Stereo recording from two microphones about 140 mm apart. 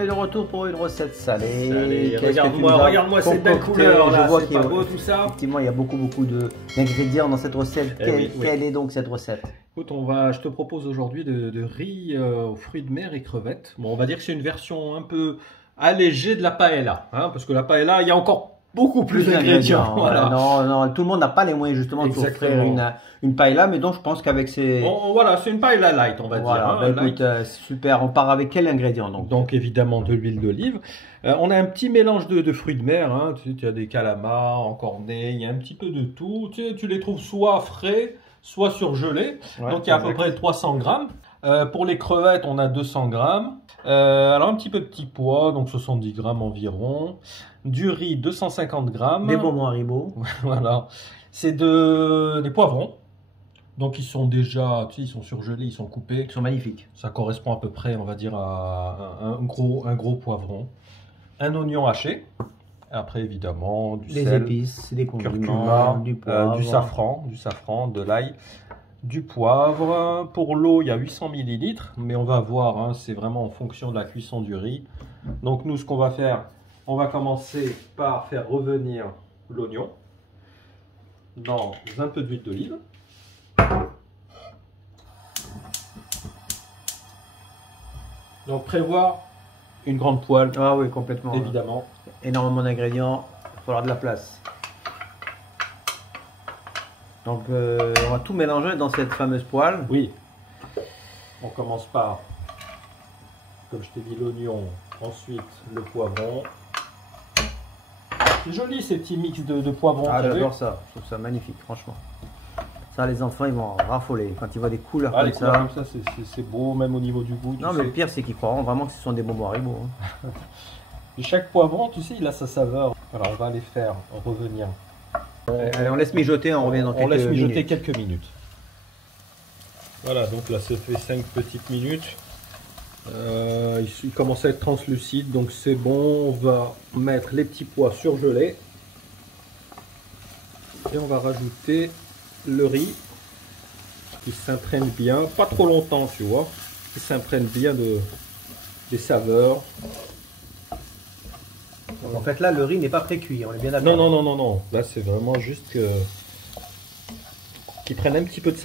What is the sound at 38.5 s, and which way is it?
Speech, 40° right (ahead or behind).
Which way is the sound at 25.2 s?
60° right (ahead or behind).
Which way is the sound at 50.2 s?
30° right (ahead or behind).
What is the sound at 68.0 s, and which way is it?
Speech, 15° right (ahead or behind).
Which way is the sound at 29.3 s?
55° right (ahead or behind).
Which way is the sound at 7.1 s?
25° left (ahead or behind).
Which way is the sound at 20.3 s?
25° left (ahead or behind).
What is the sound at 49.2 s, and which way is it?
Speech, 15° left (ahead or behind).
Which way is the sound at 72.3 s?
30° right (ahead or behind).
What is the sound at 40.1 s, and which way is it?
Speech, 35° right (ahead or behind).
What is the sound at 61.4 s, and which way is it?
Speech, 35° right (ahead or behind).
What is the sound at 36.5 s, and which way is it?
Speech, 45° right (ahead or behind).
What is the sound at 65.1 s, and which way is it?
Speech, 15° right (ahead or behind).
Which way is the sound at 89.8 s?
40° right (ahead or behind).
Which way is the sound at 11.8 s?
75° right (ahead or behind).